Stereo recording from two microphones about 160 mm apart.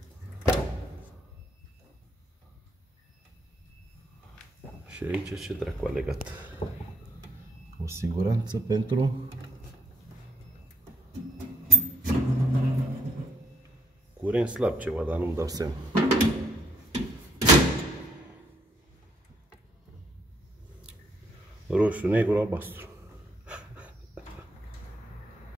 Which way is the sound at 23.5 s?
10° right (ahead or behind).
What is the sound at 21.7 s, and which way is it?
Speech, 10° right (ahead or behind).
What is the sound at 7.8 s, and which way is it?
Speech, 15° right (ahead or behind).